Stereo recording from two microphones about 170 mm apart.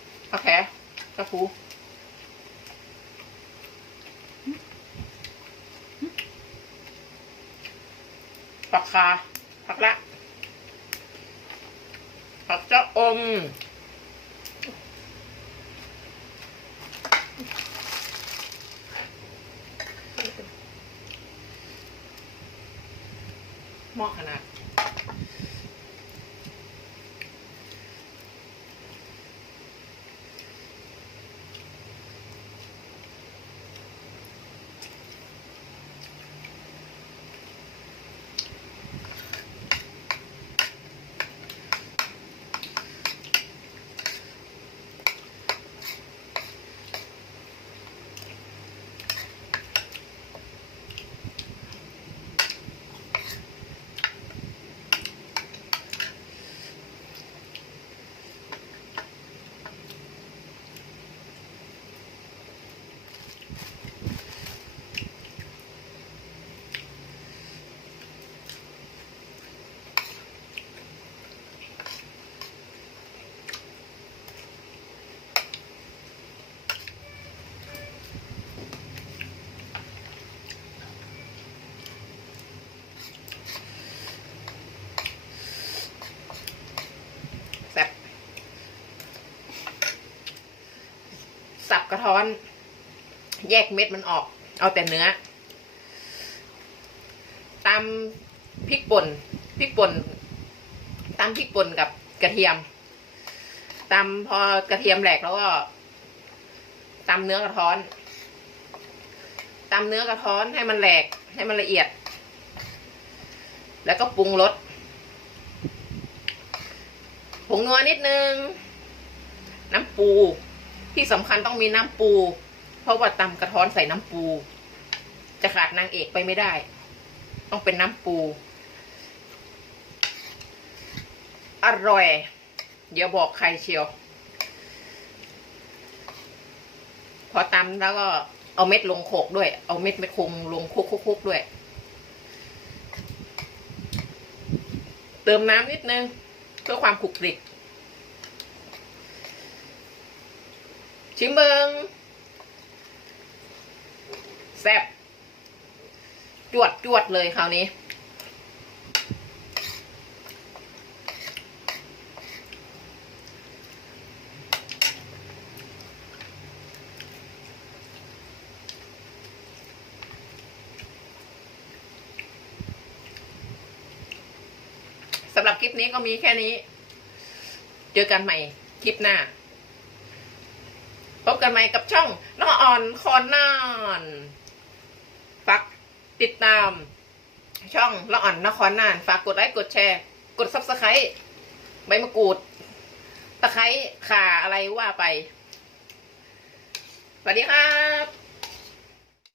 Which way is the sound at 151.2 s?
15° right (ahead or behind).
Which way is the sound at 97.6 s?
15° right (ahead or behind).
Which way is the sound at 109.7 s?
15° right (ahead or behind).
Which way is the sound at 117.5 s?
15° right (ahead or behind).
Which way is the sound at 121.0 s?
15° right (ahead or behind).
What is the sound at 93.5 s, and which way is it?
Speech, 15° right (ahead or behind).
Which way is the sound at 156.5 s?
15° right (ahead or behind).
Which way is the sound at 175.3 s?
15° right (ahead or behind).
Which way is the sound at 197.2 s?
15° right (ahead or behind).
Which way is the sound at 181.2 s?
15° right (ahead or behind).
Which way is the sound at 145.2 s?
15° right (ahead or behind).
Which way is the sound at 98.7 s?
15° right (ahead or behind).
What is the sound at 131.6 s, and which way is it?
A woman's voice, 15° right (ahead or behind).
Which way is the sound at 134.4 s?
25° left (ahead or behind).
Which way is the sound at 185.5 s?
15° right (ahead or behind).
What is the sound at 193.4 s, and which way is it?
A woman's voice, 15° right (ahead or behind).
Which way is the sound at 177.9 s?
15° right (ahead or behind).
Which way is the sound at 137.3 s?
15° right (ahead or behind).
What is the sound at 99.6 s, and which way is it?
Speech, 15° right (ahead or behind).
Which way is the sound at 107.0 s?
15° right (ahead or behind).